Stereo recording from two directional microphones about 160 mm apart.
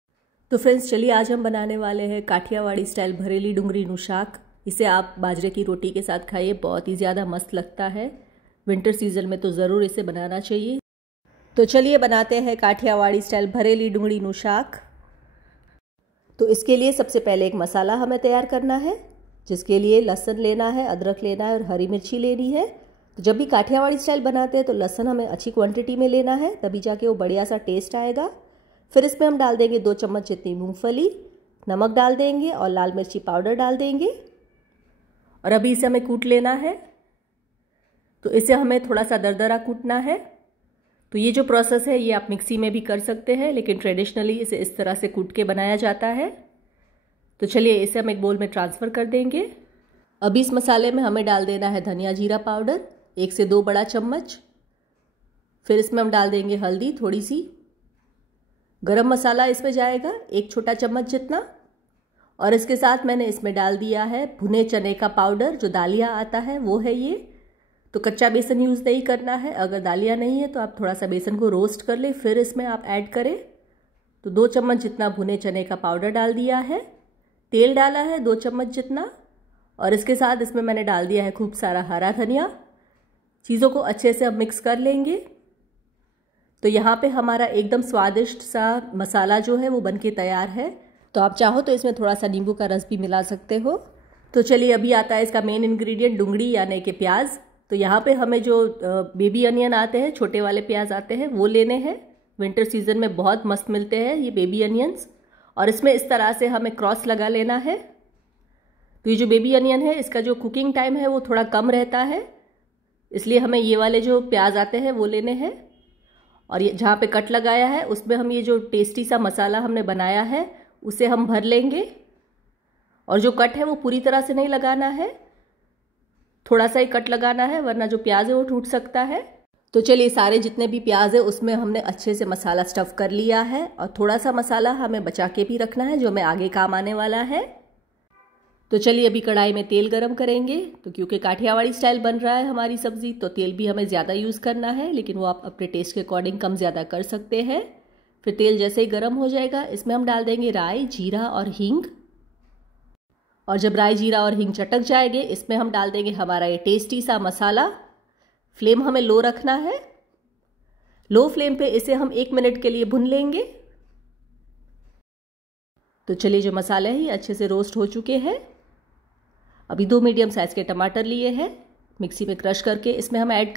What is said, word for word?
तो फ्रेंड्स चलिए आज हम बनाने वाले हैं काठियावाड़ी स्टाइल भरेली डुंगरीનું શાક। इसे आप बाजरे की रोटी के साथ खाइए, बहुत ही ज़्यादा मस्त लगता है। विंटर सीजन में तो ज़रूर इसे बनाना चाहिए। तो चलिए बनाते हैं काठियावाड़ी स्टाइल भरेली डुंगरीનું શાક। तो इसके लिए सबसे पहले एक मसाला हमें तैयार करना है, जिसके लिए लहसुन लेना है, अदरक लेना है और हरी मिर्ची लेनी है। तो जब भी काठियावाड़ी स्टाइल बनाते हैं तो लहसुन हमें अच्छी क्वांटिटी में लेना है, तभी जाके वो बढ़िया सा टेस्ट आएगा। फिर इसमें हम डाल देंगे दो चम्मच जितनी मूंगफली, नमक डाल देंगे और लाल मिर्ची पाउडर डाल देंगे। और अभी इसे हमें कूट लेना है। तो इसे हमें थोड़ा सा दरदरा कूटना है। तो ये जो प्रोसेस है ये आप मिक्सी में भी कर सकते हैं, लेकिन ट्रेडिशनली इसे इस तरह से कूट के बनाया जाता है। तो चलिए इसे हम एक बोल में ट्रांसफ़र कर देंगे। अभी इस मसाले में हमें डाल देना है धनिया जीरा पाउडर, एक से दो बड़ा चम्मच। फिर इसमें हम डाल देंगे हल्दी थोड़ी सी, गरम मसाला इसमें जाएगा एक छोटा चम्मच जितना। और इसके साथ मैंने इसमें डाल दिया है भुने चने का पाउडर, जो दालिया आता है वो है ये। तो कच्चा बेसन यूज़ नहीं करना है, अगर दालिया नहीं है तो आप थोड़ा सा बेसन को रोस्ट कर ले, फिर इसमें आप ऐड करें। तो दो चम्मच जितना भुने चने का पाउडर डाल दिया है। तेल डाला है दो चम्मच जितना। और इसके साथ इसमें मैंने डाल दिया है खूब सारा हरा धनिया। चीज़ों को अच्छे से अब मिक्स कर लेंगे। तो यहाँ पे हमारा एकदम स्वादिष्ट सा मसाला जो है वो बनके तैयार है। तो आप चाहो तो इसमें थोड़ा सा नींबू का रस भी मिला सकते हो। तो चलिए अभी आता है इसका मेन इंग्रेडिएंट डुंगरी यानी कि प्याज। तो यहाँ पे हमें जो बेबी अनियन आते हैं, छोटे वाले प्याज आते हैं, वो लेने हैं। विंटर सीजन में बहुत मस्त मिलते हैं ये बेबी अनियंस। और इसमें इस तरह से हमें क्रॉस लगा लेना है। तो ये जो बेबी अनियन है इसका जो कुकिंग टाइम है वो थोड़ा कम रहता है, इसलिए हमें ये वाले जो प्याज आते हैं वो लेने हैं। और ये जहाँ पे कट लगाया है उसमें हम ये जो टेस्टी सा मसाला हमने बनाया है उसे हम भर लेंगे। और जो कट है वो पूरी तरह से नहीं लगाना है, थोड़ा सा ही कट लगाना है, वरना जो प्याज है वो टूट सकता है। तो चलिए सारे जितने भी प्याज है उसमें हमने अच्छे से मसाला स्टफ़ कर लिया है। और थोड़ा सा मसाला हमें बचा के भी रखना है, जो हमें आगे काम आने वाला है। तो चलिए अभी कढ़ाई में तेल गरम करेंगे। तो क्योंकि काठियावाड़ी स्टाइल बन रहा है हमारी सब्जी, तो तेल भी हमें ज़्यादा यूज़ करना है, लेकिन वो आप अपने टेस्ट के अकॉर्डिंग कम ज़्यादा कर सकते हैं। फिर तेल जैसे ही गरम हो जाएगा इसमें हम डाल देंगे राई, जीरा और हींग। और जब राई, जीरा और हींग चटक जाएंगे इसमें हम डाल देंगे हमारा ये टेस्टी सा मसाला। फ्लेम हमें लो रखना है। लो फ्लेम पे इसे हम एक मिनट के लिए भून लेंगे। तो चलिए जो मसाले हैं ये अच्छे से रोस्ट हो चुके हैं। अभी दो मीडियम साइज़ के टमाटर लिए हैं, मिक्सी में क्रश करके इसमें हम ऐड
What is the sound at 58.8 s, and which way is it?
A woman's voice, 35° right (ahead or behind).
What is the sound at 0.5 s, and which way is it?
A woman's voice, 35° right (ahead or behind).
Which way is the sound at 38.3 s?
15° right (ahead or behind).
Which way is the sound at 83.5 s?
25° right (ahead or behind).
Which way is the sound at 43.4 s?
20° right (ahead or behind).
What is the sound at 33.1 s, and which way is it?
A woman's voice, 25° right (ahead or behind).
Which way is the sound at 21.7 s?
30° right (ahead or behind).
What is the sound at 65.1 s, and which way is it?
A woman's voice, 30° right (ahead or behind).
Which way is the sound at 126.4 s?
20° right (ahead or behind).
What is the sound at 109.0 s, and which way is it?
Speech, 20° right (ahead or behind).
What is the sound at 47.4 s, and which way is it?
A woman's voice, 15° right (ahead or behind).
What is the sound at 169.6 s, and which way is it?
A woman's voice, 20° right (ahead or behind).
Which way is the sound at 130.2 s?
35° right (ahead or behind).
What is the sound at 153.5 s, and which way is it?
A woman's voice, 25° right (ahead or behind).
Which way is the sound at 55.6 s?
30° right (ahead or behind).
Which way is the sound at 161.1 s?
20° right (ahead or behind).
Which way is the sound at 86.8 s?
30° right (ahead or behind).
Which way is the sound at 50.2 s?
40° right (ahead or behind).